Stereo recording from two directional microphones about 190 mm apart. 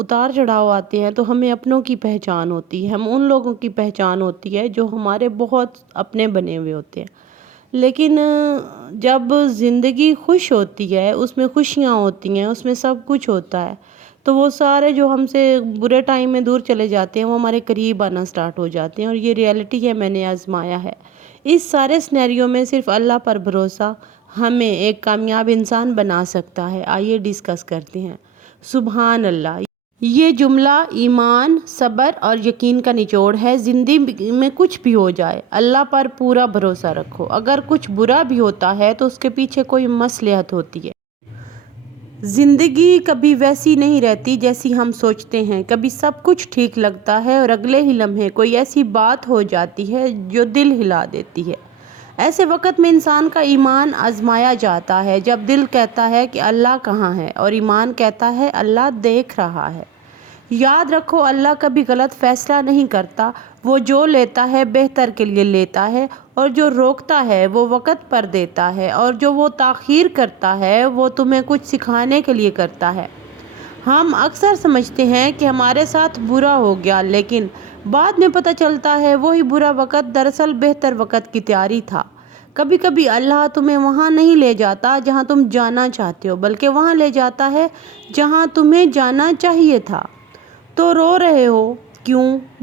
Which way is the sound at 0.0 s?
45° right (ahead or behind).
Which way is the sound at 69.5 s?
40° right (ahead or behind).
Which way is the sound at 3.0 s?
25° right (ahead or behind).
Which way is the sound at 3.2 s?
45° right (ahead or behind).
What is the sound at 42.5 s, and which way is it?
Speech, 40° right (ahead or behind).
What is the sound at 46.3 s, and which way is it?
A woman's voice, 40° right (ahead or behind).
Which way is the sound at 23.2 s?
45° right (ahead or behind).